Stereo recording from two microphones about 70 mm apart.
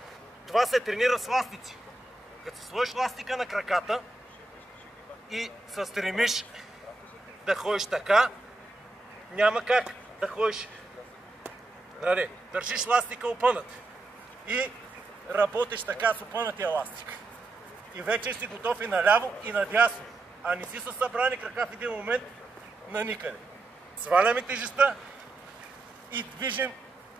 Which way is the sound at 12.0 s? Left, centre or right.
Centre.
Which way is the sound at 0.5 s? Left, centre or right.
Centre.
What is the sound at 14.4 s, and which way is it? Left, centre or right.
Speech, right.